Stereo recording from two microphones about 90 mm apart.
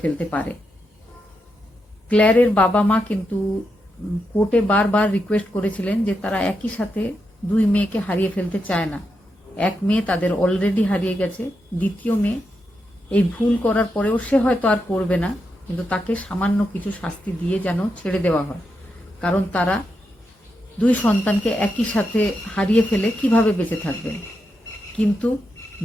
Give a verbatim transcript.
ফেলতে পারে। ক্লেয়ারের বাবা মা কিন্তু কোর্টে বারবার রিকোয়েস্ট করেছিলেন যে তারা একই সাথে দুই মেয়েকে হারিয়ে ফেলতে চায় না। এক মেয়ে তাদের অলরেডি হারিয়ে গেছে, দ্বিতীয় মেয়ে এই ভুল করার পরেও সে হয়তো আর করবে না, কিন্তু তাকে সামান্য কিছু শাস্তি দিয়ে যেন ছেড়ে দেওয়া হয়, কারণ তারা দুই সন্তানকে একই সাথে হারিয়ে ফেলে কিভাবে বেঁচে থাকবেন। কিন্তু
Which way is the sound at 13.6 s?
15° left (ahead or behind).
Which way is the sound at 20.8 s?
15° left (ahead or behind).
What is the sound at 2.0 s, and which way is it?
Speech, 15° left (ahead or behind).